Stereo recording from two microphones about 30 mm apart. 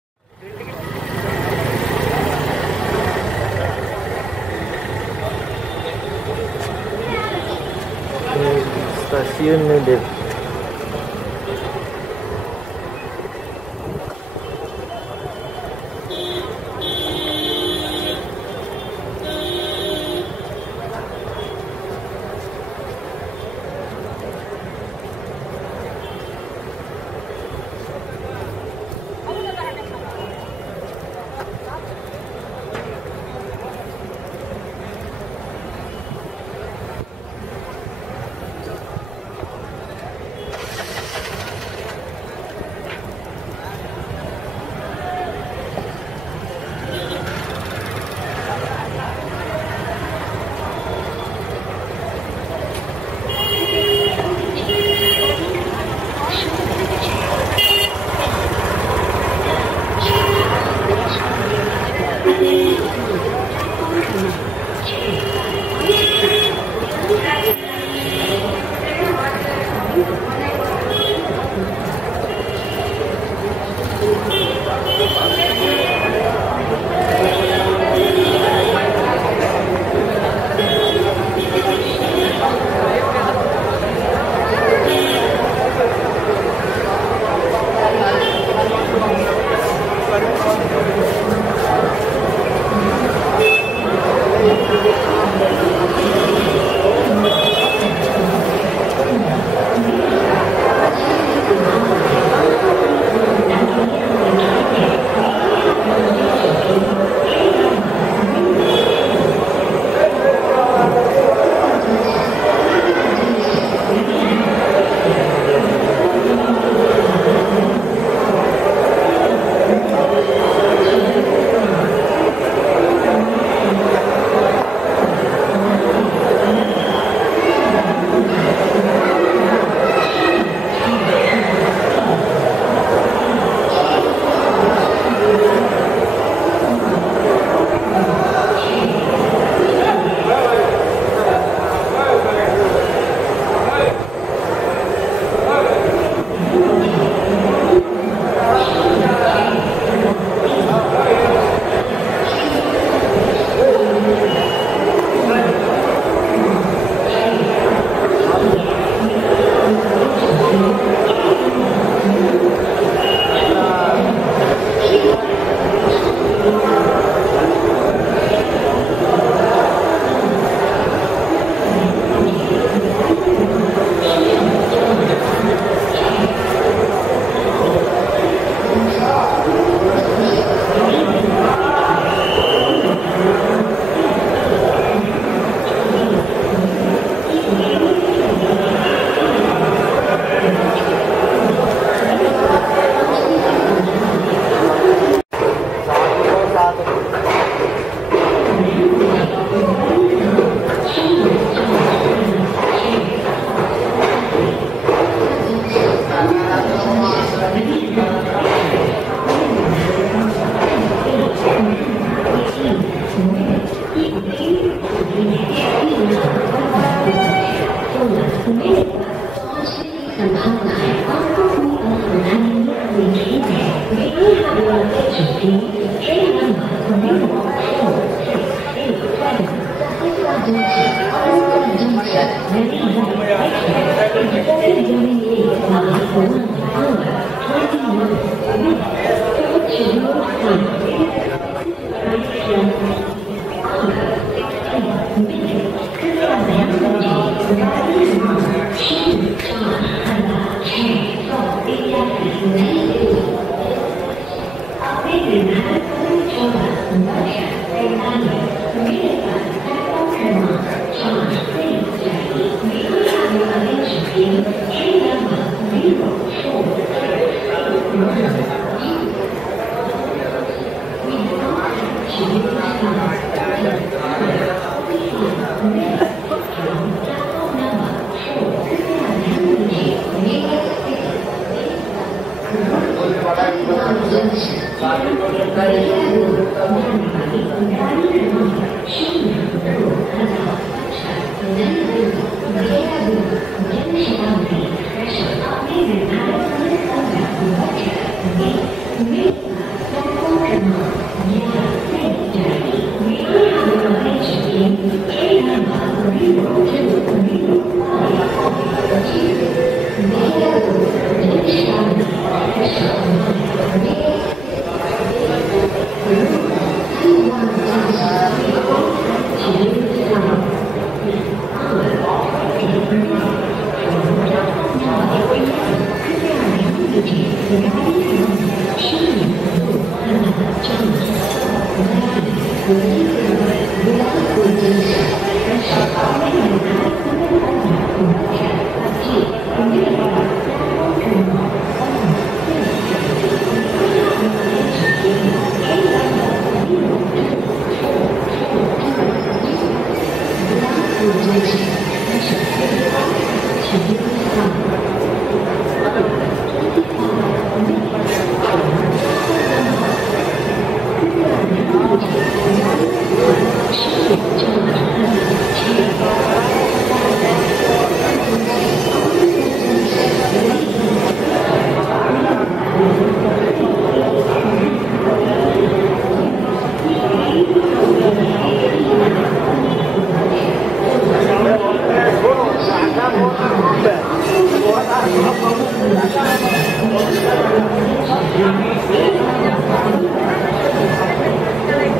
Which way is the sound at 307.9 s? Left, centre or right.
Centre.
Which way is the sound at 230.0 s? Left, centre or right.
Centre.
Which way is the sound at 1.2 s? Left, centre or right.
Left.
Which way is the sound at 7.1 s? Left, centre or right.
Right.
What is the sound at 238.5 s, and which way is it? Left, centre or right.
Chatter, centre.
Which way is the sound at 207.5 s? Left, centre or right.
Centre.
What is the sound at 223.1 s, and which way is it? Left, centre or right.
Chatter, centre.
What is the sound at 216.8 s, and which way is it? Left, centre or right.
Music, left.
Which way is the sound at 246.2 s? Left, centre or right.
Centre.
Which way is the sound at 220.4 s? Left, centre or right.
Centre.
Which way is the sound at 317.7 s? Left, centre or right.
Centre.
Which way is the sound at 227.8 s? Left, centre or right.
Centre.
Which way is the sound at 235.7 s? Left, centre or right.
Centre.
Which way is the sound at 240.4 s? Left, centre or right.
Centre.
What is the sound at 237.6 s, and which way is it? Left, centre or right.
Chatter, centre.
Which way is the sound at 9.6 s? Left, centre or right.
Centre.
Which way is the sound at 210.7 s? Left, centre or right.
Centre.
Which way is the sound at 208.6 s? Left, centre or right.
Centre.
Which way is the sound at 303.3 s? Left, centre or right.
Centre.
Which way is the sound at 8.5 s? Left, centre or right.
Centre.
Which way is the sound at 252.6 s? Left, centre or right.
Centre.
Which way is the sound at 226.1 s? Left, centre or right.
Centre.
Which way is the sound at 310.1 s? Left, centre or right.
Centre.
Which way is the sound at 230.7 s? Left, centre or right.
Centre.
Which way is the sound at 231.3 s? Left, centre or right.
Centre.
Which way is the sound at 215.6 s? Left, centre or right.
Centre.